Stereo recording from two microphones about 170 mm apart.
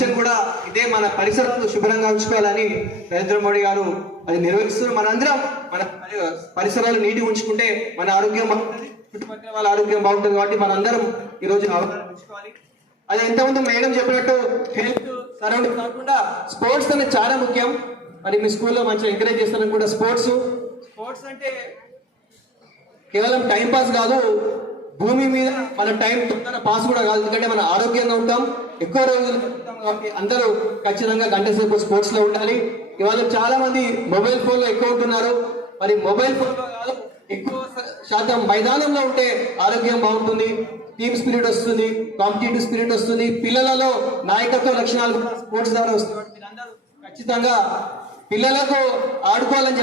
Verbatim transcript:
కూడా ఇదే మన పరిసరాలు శుభ్రంగా ఉంచుకోవాలని నరేంద్ర మోడీ గారు అది నిర్వహిస్తున్నారు. మనందరం మన పరిసరాలు నీటిగా ఉంచుకుంటే మన ఆరోగ్యం బాగుంటుంది, చుట్టుపక్కల వాళ్ళ ఆరోగ్యం బాగుంటుంది. కాబట్టి మనందరం ఈ రోజు అవగాహన ఉంచుకోవాలి. అది ఎంతమంది మేడం చెప్పినట్టు హెల్త్ సరౌండింగ్ కాకుండా స్పోర్ట్స్ అనేది చాలా ముఖ్యం. మరి మీ స్కూల్లో మంచిగా ఎంకరేజ్ చేస్తారని కూడా స్పోర్ట్స్ స్పోర్ట్స్ అంటే కేవలం టైం పాస్ కాదు, భూమి మీద మన టైం తొందర పాస్ కూడా కాదు. ఎందుకంటే మనం ఆరోగ్యంగా ఉంటాం, ఎక్కువ రోజులు కాబట్టి అందరూ ఖచ్చితంగా గంట సేపు స్పోర్ట్స్ లో ఉండాలి. ఇవాళ చాలా మంది మొబైల్ ఫోన్ లో ఎక్కువ ఉంటున్నారు. మరి మొబైల్ ఫోన్ లో కాదు, ఎక్కువ శాతం మైదానంలో ఉంటే ఆరోగ్యం బాగుంటుంది, టీమ్ స్పిరిట్ వస్తుంది, కాంపిటేటివ్ స్పిరిట్ వస్తుంది, పిల్లలలో నాయకత్వ లక్షణాలు కూడా స్పోర్ట్స్ ద్వారా వస్తుంది. ఖచ్చితంగా పిల్లలకు ఆడుకోవాలని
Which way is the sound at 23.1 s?
35° right (ahead or behind).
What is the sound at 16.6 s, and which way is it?
A man's voice, 30° right (ahead or behind).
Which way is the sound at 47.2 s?
35° right (ahead or behind).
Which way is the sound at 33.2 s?
35° right (ahead or behind).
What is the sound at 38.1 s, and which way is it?
A man's voice, 35° right (ahead or behind).